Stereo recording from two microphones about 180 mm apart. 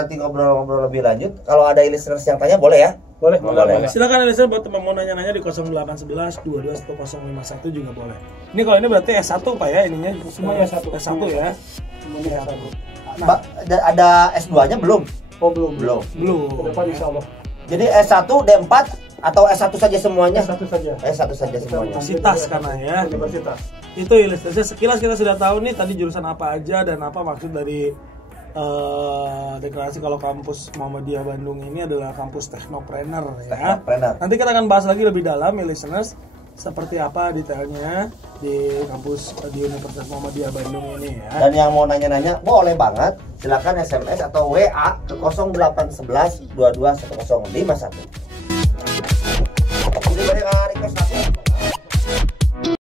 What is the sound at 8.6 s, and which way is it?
Speech, 50° right (ahead or behind).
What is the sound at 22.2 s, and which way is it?
A man's voice, 20° right (ahead or behind).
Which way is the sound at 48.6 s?
Centre (ahead or behind).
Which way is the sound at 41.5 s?
25° left (ahead or behind).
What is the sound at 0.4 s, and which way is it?
A man's voice, 25° right (ahead or behind).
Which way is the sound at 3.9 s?
50° right (ahead or behind).